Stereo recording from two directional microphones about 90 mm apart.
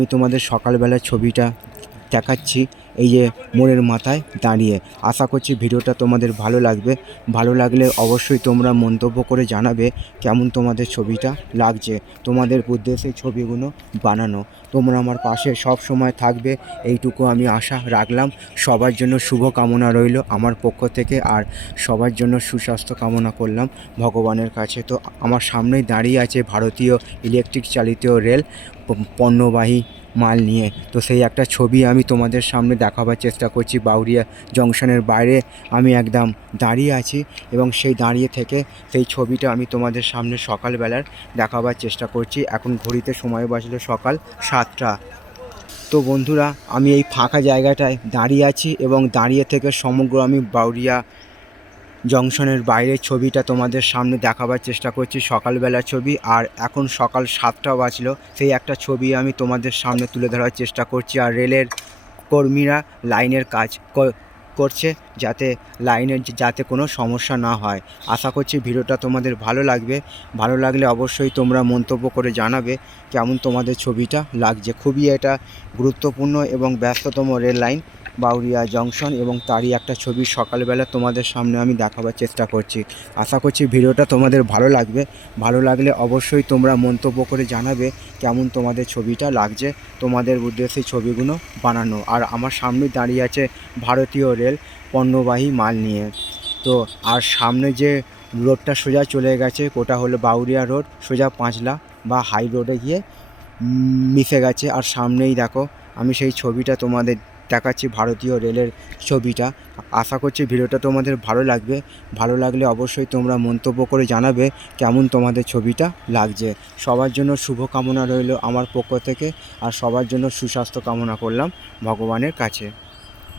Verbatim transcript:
আমি তোমাদের সকালবেলার ছবিটা দেখাচ্ছি এই যে মোড়ের মাথায় দাঁড়িয়ে। আশা করছি ভিডিওটা তোমাদের ভালো লাগবে। ভালো লাগলে অবশ্যই তোমরা মন্তব্য করে জানাবে কেমন তোমাদের ছবিটা লাগছে। তোমাদের উদ্দেশ্যে ছবিগুলো বানানো। তোমরা আমার পাশে সব সময় থাকবে এইটুকু আমি আশা রাখলাম। সবার জন্য শুভ কামনা রইল আমার পক্ষ থেকে, আর সবার জন্য সুস্বাস্থ্য কামনা করলাম ভগবানের কাছে। তো আমার সামনেই দাঁড়িয়ে আছে ভারতীয় ইলেকট্রিক চালিত রেল পণ্যবাহী মাল নিয়ে। তো সেই একটা ছবি আমি তোমাদের সামনে দেখাবার চেষ্টা করছি। বাউরিয়া জংশনের বাইরে আমি একদম দাঁড়িয়ে আছি এবং সেই দাঁড়িয়ে থেকে সেই ছবিটা আমি তোমাদের সামনে সকালবেলার দেখাবার চেষ্টা করছি। এখন ঘড়িতে সময় বাজলো সকাল সাতটা। তো বন্ধুরা, আমি এই ফাঁকা জায়গাটায় দাঁড়িয়ে আছি এবং দাঁড়িয়ে থেকে সমগ্র আমি বাউরিয়া জংশনের বাইরের ছবিটা তোমাদের সামনে দেখাবার চেষ্টা করছি, সকালবেলার ছবি। আর এখন সকাল সাতটা বাজলো, সেই একটা ছবি আমি তোমাদের সামনে তুলে ধরার চেষ্টা করছি। আর রেলের কর্মীরা লাইনের কাজ করছে যাতে লাইনের যাতে কোনো সমস্যা না হয়। আশা করছি ভিডিওটা তোমাদের ভালো লাগবে। ভালো লাগলে অবশ্যই তোমরা মন্তব্য করে জানাবে কেমন তোমাদের ছবিটা লাগছে। খুবই এটা গুরুত্বপূর্ণ এবং ব্যস্ততম রেল লাইন বাউরিয়া জংশন, এবং তারই একটা ছবি সকালবেলা তোমাদের সামনে আমি দেখাবার চেষ্টা করছি। আশা করছি ভিডিওটা তোমাদের ভালো লাগবে। ভালো লাগলে অবশ্যই তোমরা মন্তব্য করে জানাবে কেমন তোমাদের ছবিটা লাগছে। তোমাদের উদ্দেশ্যে ছবিগুলো বানানো। আর আমার সামনে দাঁড়িয়ে আছে ভারতীয় রেল পণ্যবাহী মাল নিয়ে। তো আর সামনে যে রোডটা সোজা চলে গেছে ওটা হলো বাউরিয়া রোড, সোজা পাঁচলা বা হাই রোডে গিয়ে মিশে গেছে। আর সামনেই দেখো আমি সেই ছবিটা তোমাদের দেখাচ্ছি, ভারতীয় রেলের ছবিটা। আশা করছি ভিডিওটা তোমাদের ভালো লাগবে। ভালো লাগলে অবশ্যই তোমরা মন্তব্য করে জানাবে কেমন তোমাদের ছবিটা লাগছে। সবার জন্য শুভ কামনা রইল আমার পক্ষ থেকে, আর সবার জন্য সুস্বাস্থ্য কামনা করলাম ভগবানের কাছে।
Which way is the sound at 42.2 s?
30° right (ahead or behind).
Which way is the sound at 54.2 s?
25° right (ahead or behind).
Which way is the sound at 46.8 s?
55° right (ahead or behind).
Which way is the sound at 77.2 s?
10° right (ahead or behind).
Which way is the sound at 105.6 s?
30° right (ahead or behind).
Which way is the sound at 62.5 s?
20° right (ahead or behind).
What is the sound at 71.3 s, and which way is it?
Speech, 70° right (ahead or behind).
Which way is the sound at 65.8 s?
40° right (ahead or behind).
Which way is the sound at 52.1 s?
65° right (ahead or behind).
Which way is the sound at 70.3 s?
45° right (ahead or behind).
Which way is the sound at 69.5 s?
35° right (ahead or behind).